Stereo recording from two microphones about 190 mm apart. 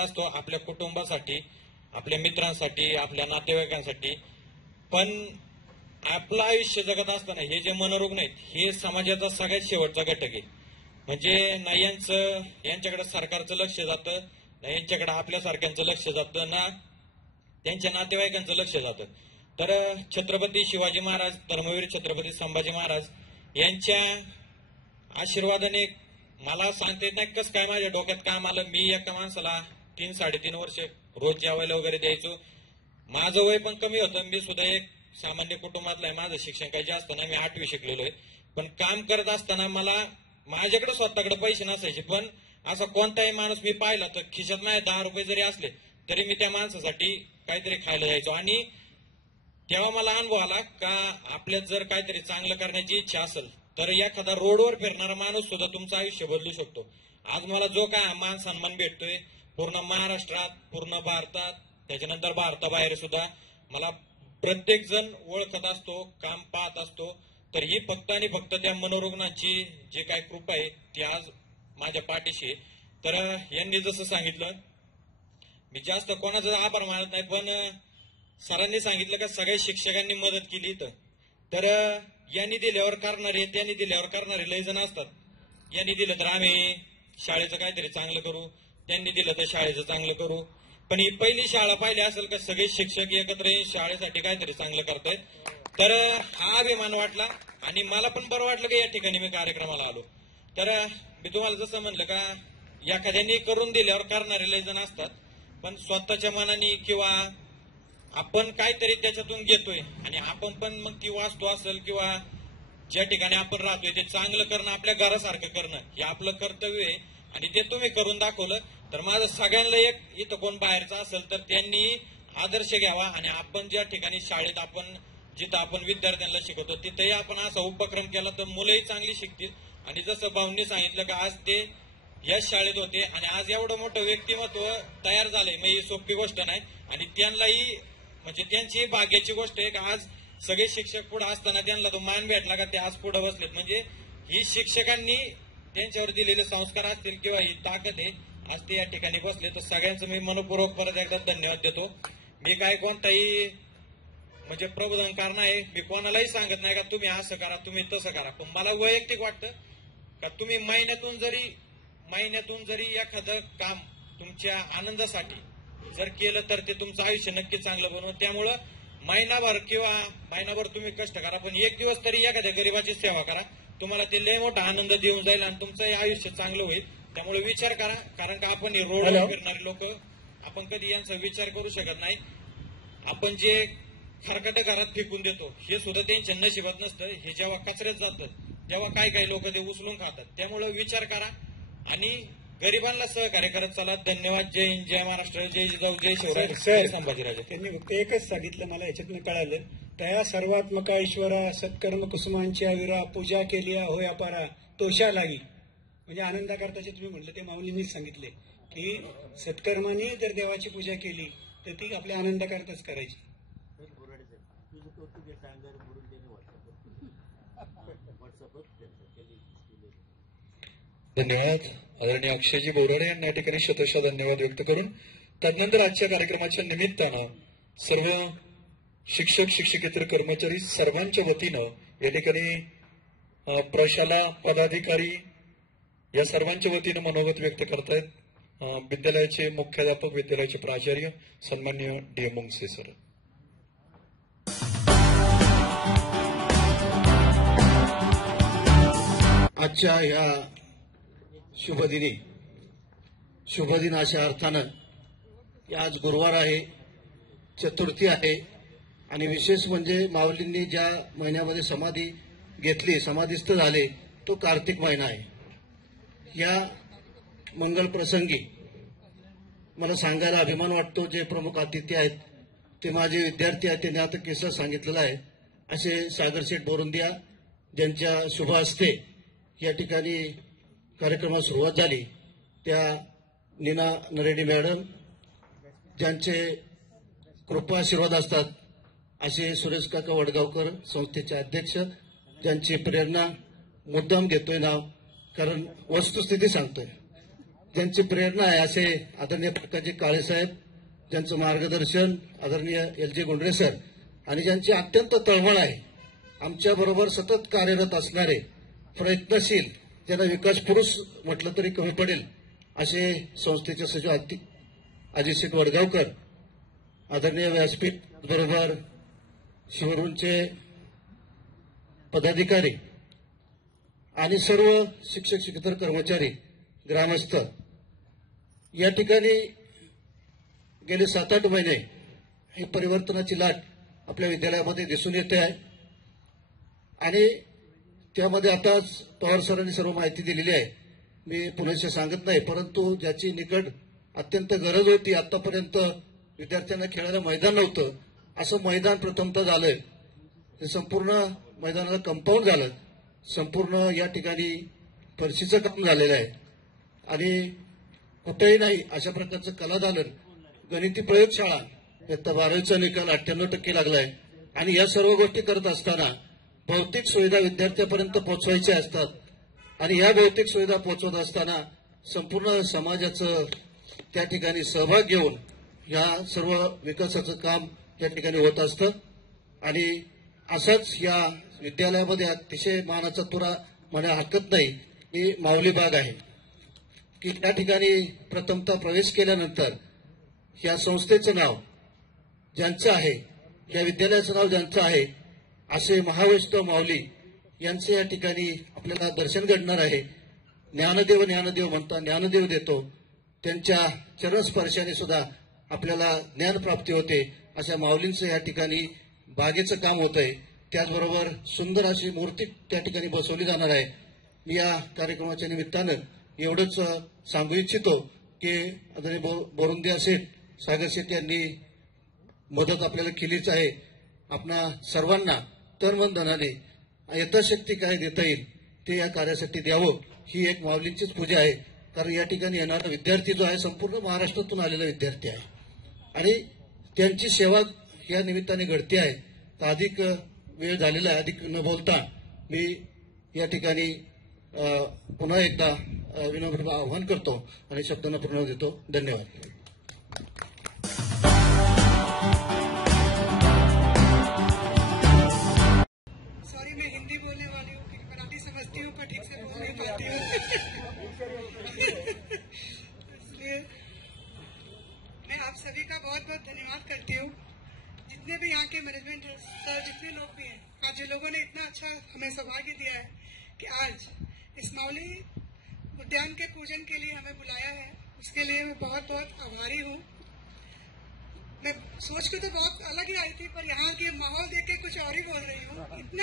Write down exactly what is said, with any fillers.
असतो आपल्या कुटुंबासाठी, आपल्या मित्रांसाठी, आपल्या नातेवाईकांसाठी, पण आपलं आयुष्य जगत असताना हे जे मनोरुग्ण आहेत हे समाजाचा सगळ्यात शेवटचा घटक आहे. म्हणजे ना यांचं यांच्याकडे सरकारचं लक्ष जातं, ना यांच्याकडे आपल्यासारख्यांचं लक्ष जातं, ना त्यांच्या नातेवाईकांचं लक्ष जातं. तर छत्रपती शिवाजी महाराज, धर्मवीर छत्रपती संभाजी महाराज यांच्या आशीर्वादाने मला सांगता येत नाही कसं काय माझ्या डोक्यात काम आलं. मी एका माणसाला तीन साडेतीन वर्ष रोज जेवायला वगैरे द्यायचो. माझं वय पण कमी होतं, मी सुद्धा एक सामान्य कुटुंबातलं आहे, माझं शिक्षण काही जास्त नाही, मी आठवी शिकलेलो आहे. पण काम करत असताना मला माझ्याकडे स्वतःकडे पैसे नसायचे, पण असा कोणताही माणूस मी पाहिला तर खिशात नाही दहा रुपये जरी असले तरी मी त्या माणसासाठी काहीतरी खायला जायचो. आणि तेव्हा मला अनुभव आला का आपल्यात जर काहीतरी चांगलं करण्याची इच्छा असेल तर एखादा रोडवर फिरणारा माणूस सुद्धा तुमचं आयुष्य बदलू शकतो. आज मला जो काय मान सन्मान भेटतोय पूर्ण महाराष्ट्रात, पूर्ण भारतात, त्याच्यानंतर भारताबाहेर सुद्धा मला प्रत्येक जण ओळखत असतो, काम पाहत असतो. तर ही फक्त आणि फक्त त्या मनोरुग्णांची जी काय कृपा आहे ती आज माझ्या पाठीशी आहे. तर यांनी जसं सांगितलं, मी जास्त कोणाचा आभार मानत नाही, पण सरांनी सांगितलं का सगळ्या शिक्षकांनी मदत केली तर यांनी दिल्यावर करणारे, त्यांनी दिल्यावर करणारे लय जण असतात. यांनी दिलं तर आम्ही शाळेचं काहीतरी चांगलं करू, त्यांनी दिलं तर शाळेचं चांगलं करू. पण ही पहिली शाळा पाहिली असेल का सगळे शिक्षक एकत्र शाळेसाठी काहीतरी चांगलं करतायत. तर हा अभिमान वाटला आणि मला पण बरं वाटलं की या ठिकाणी मी कार्यक्रमाला आलो. तर मी तुम्हाला जसं म्हणलं का एखाद्याने करून दिल्यावर करणारे लय जण असतात, पण स्वतःच्या मनाने किंवा आपण काहीतरी त्याच्यातून घेतोय आणि आपण पण मग ती वास्तू असेल किंवा ज्या ठिकाणी आपण राहतोय ते चांगलं करणं, आपल्या घरासारखं करणं हे आपलं कर्तव्य आहे. आणि ते तुम्ही करून दाखवलं तर माझं सगळ्यांना एक, इथं कोण बाहेरचा असेल तर त्यांनी आदर्श घ्यावा आणि आपण ज्या ठिकाणी शाळेत आपण जिथं आपण विद्यार्थ्यांना शिकवतो तिथंही आपण असा उपक्रम केला तर मुलंही चांगली शिकतील. आणि जसं भाऊंनी सांगितलं का आज ते याच शाळेत होते आणि आज एवढं मोठं व्यक्तिमत्व तयार झालंय, मग ही सोपी गोष्ट नाही. आणि त्यांनाही म्हणजे त्यांची भाग्याची गोष्ट आहे का आज सगळे शिक्षक पुढे असताना त्यांना तो मान भेटला का ते आज पुढे बसलेत. म्हणजे ही शिक्षकांनी त्यांच्यावर दिलेले संस्कार असतील किंवा ही ताकद आहे, आज ते या ठिकाणी बसले. तर सगळ्यांचं मी मनपूर्वक परत एकदा धन्यवाद देतो. मी काय कोणताही म्हणजे प्रबोधनकार नाही, मी कोणालाही सांगत नाही का तुम्ही असं करा, तुम्ही तसं करा. पण मला वैयक्तिक वाटतं का तुम्ही महिन्यातून जरी महिन्यातून जरी एखादं काम तुमच्या आनंदासाठी जर केलं तर ते तुमचं आयुष्य नक्की चांगलं बनवून. त्यामुळं महिनाभर किंवा महिनाभर तुम्ही कष्ट करा, पण एक दिवस तरी एखाद्या गरिबाची सेवा करा, तुम्हाला ते लय मोठा आनंद देऊन जाईल आणि तुमचं आयुष्य चांगलं होईल. त्यामुळे विचार करा, कारण का आपण रोडवर फिरणारे लोक आपण कधी यांचा विचार करू शकत नाही. आपण जे खरकटं घरात फेकून देतो हे सुद्धा त्यांच्या नशिबात नसतं, हे जेव्हा कचऱ्यात जातं तेव्हा काही काही लोक ते उचलून खातात. त्यामुळे विचार करा आणि गरिबांना सहकार्य करत चला. धन्यवाद. जय हिंद, जय महाराष्ट्र, जय जिजाऊ, जय शिवराय, संभाजीराजे. त्यांनी फक्त एकच सांगितलं, मला याच्यातून कळालं, तया सर्वात्मका ईश्वरा सत्कर्म कुसुमांच्या विरा पूजा केली होय अपारा तोषा लागी. म्हणजे आनंदाकरताचे तुम्ही म्हटलं ते माऊलींनीच सांगितले की सत्कर्माने जर देवाची पूजा केली तर ती आपल्या आनंदाकरताच करायची. धन्यवाद. आदरणीय अक्षयजी बोराडे यांनी या ठिकाणी शतशः धन्यवाद व्यक्त करून त्यानंतर आजच्या कार्यक्रमाच्या निमित्तानं सर्व शिक्षक शिक्षकेतर कर्मचारी सर्वांच्या वतीनं या ठिकाणी प्रशाला पदाधिकारी या सर्वांच्या वतीनं मनोगत व्यक्त करतायत विद्यालयाचे मुख्याध्यापक, विद्यालयाचे प्राचार्य, सन्माननीय डी एम मुंगसे सर. आजच्या या शुभदिनी शुभदिनाच्या अर्थानं आज गुरुवार आहे, चतुर्थी आहे आणि विशेष म्हणजे माऊलींनी ज्या महिन्यामध्ये समाधी घेतली, समाधीस्थ झाले, तो कार्तिक महिना आहे। या मंगल प्रसंगी मला सांगायला अभिमान वाटतो, जे प्रमुख अतिथी आहेत ते माझे विद्यार्थी आहेत, त्यांनी आता किस्सा सांगितलेला आहे, असे सागरशेठ बोरुंदिया ज्यांच्या शुभ हस्ते या ठिकाणी कार्यक्रमास सुरुवात झाली, त्या नीना नरेडी मॅडम ज्यांचे कृपा आशीर्वाद असतात, असे सुरेश काका वडगावकर संस्थेचे अध्यक्ष ज्यांची प्रेरणा मुद्दाम घेतोय नाव, कारण वस्तुस्थिती सांगतोय, ज्यांची प्रेरणा आहे असे आदरणीय प्रकाशजी काळे साहेब, ज्यांचं मार्गदर्शन आदरणीय एल जे गुंडरे सर आणि ज्यांची अत्यंत तळमळ आहे, आमच्याबरोबर सतत कार्यरत असणारे प्रयत्नशील, ज्यांना विकास पुरुष म्हटलं तरी कमी पडेल, असे संस्थेचे सचिव अजित शेठ वडगावकर, आदरणीय व्यासपीठ बरोबर शिवरूंचे पदाधिकारी आणि सर्व शिक्षक शिक्षेतर कर्मचारी, ग्रामस्थ, या ठिकाणी गेले सात आठ महिने ही परिवर्तनाची लाट आपल्या विद्यालयामध्ये दिसून येते आहे आणि त्यामध्ये आताच पवार सरांनी सर्व माहिती दिलेली आहे, मी पुण्याशी सांगत नाही, परंतु ज्याची निकट अत्यंत गरज होती, आतापर्यंत विद्यार्थ्यांना खेळायला मैदान नव्हतं, असं मैदान प्रथमतः झालंय, ते संपूर्ण मैदानाला कंपाऊंड झालं, संपूर्ण या ठिकाणी फरशीचं काम झालेलं आहे आणि कुठेही नाही अशा प्रकारचं कलादालन, गणिती प्रयोगशाळा, इयत्ता बारावीचा निकाल अठ्ठ्याण्णव टक्के लागलाय आणि या सर्व गोष्टी करत असताना भौतिक सुविधा विद्यार्थ्यापर्यंत पोहोचवायच्या असतात आणि या भौतिक सुविधा पोहोचवत असताना संपूर्ण समाजाचं त्या ठिकाणी सहभाग घेऊन या सर्व विकासाचं काम त्या ठिकाणी होत असतं आणि असाच या विद्यालयामध्ये अतिशय मानाचा तुरा म्हणा हरकत नाही, ही माऊली बाग आहे की त्या ठिकाणी प्रथमतः प्रवेश केल्यानंतर या संस्थेचं नाव ज्यांचं आहे, या विद्यालयाचं नाव ज्यांचं आहे, असे महावैष्णव माऊली यांचे या ठिकाणी आपल्याला दर्शन घडणार आहे। ज्ञानदेव ज्ञानदेव म्हणता ज्ञानदेव देतो, त्यांच्या चरणस्पर्शाने सुद्धा आपल्याला ज्ञान प्राप्ती होते, अशा माऊलींचं या ठिकाणी बागेचं काम होत आहे। त्याचबरोबर सुंदर अशी मूर्ती त्या ठिकाणी बसवली जाणार आहे। मी या कार्यक्रमाच्या निमित्तानं एवढंच सांगू इच्छितो की आदरणीय बोरुंदिया शेठ, सागर शेठ यांनी मदत आपल्याला केलीच आहे, आपणा सर्वांना तन मन धनाने यथाशक्ती काय देता येईल ते या कार्यासाठी द्यावं, ही एक माऊलींचीच पूजा आहे, कारण या ठिकाणी येणारा विद्यार्थी जो आहे संपूर्ण महाराष्ट्रातून आलेला विद्यार्थी आहे आणि त्यांची सेवा या निमित्ताने घडते आहे। तर अधिक वेळ झालेला आहे, अधिक न बोलता मी या ठिकाणी पुन्हा एकदा विनम्र आवाहन करतो आणि शब्दांना पूर्ण देतो। धन्यवाद। सॉरी, मैं हिंदी बोलने वाली हूँ, मराठी समझती हूँ पर ठीक से बोल नहीं पाती हूँ, इसलिए मैं आप सभी का बहुत बहुत धन्यवाद करती हूँ, जितने भी यहाँ के मैनेजमेंट सर, जितने लोग भी हैं, आज जो लोगों ने इतना अच्छा हमें सौभाग्य दिया है कि आज इस माऊली उद्यान के पूजन के लिए हमें बुलाया है, उसके लिए मैं बहुत बहुत आभारी हूँ। मैं सोच के तो बहुत अलग ही आई थी, पर यहाँ के माहौल देख के कुछ और ही बोल रही हूँ।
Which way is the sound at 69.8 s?
40° right (ahead or behind).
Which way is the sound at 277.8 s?
60° right (ahead or behind).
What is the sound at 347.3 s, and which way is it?
A man's voice, 60° right (ahead or behind).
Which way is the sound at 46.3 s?
40° right (ahead or behind).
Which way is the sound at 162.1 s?
45° right (ahead or behind).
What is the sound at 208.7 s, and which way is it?
A man's voice, 60° right (ahead or behind).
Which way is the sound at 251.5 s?
60° right (ahead or behind).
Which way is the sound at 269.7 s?
55° right (ahead or behind).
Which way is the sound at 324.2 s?
60° right (ahead or behind).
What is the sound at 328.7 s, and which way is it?
A man's voice, 55° right (ahead or behind).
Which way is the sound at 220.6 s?
55° right (ahead or behind).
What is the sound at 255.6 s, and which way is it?
A man's voice, 55° right (ahead or behind).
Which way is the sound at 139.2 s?
40° right (ahead or behind).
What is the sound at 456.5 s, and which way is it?
Vehicle, 55° right (ahead or behind).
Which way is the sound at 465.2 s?
60° right (ahead or behind).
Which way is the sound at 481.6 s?
55° right (ahead or behind).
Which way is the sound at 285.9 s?
60° right (ahead or behind).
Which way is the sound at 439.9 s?
60° right (ahead or behind).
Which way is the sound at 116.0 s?
40° right (ahead or behind).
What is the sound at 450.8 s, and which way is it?
Music, centre (ahead or behind).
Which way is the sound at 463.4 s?
55° right (ahead or behind).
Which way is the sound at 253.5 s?
55° right (ahead or behind).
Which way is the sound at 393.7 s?
60° right (ahead or behind).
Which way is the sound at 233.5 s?
45° right (ahead or behind).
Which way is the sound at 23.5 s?
40° right (ahead or behind).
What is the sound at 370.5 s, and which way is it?
A man's voice, 60° right (ahead or behind).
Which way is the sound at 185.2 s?
50° right (ahead or behind).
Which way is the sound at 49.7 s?
35° right (ahead or behind).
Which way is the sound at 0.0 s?
40° right (ahead or behind).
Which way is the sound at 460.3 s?
55° right (ahead or behind).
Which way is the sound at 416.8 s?
60° right (ahead or behind).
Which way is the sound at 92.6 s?
40° right (ahead or behind).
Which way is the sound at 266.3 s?
60° right (ahead or behind).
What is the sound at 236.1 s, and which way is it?
A man's voice, 45° right (ahead or behind).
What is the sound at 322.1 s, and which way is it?
A man's voice, 60° right (ahead or behind).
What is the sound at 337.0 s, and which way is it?
A man's voice, 60° right (ahead or behind).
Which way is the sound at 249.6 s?
60° right (ahead or behind).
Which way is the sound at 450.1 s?
65° left (ahead or behind).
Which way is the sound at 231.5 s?
50° right (ahead or behind).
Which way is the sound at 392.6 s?
60° right (ahead or behind).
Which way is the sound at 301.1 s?
55° right (ahead or behind).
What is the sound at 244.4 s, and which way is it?
Music, centre (ahead or behind).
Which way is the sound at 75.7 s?
40° right (ahead or behind).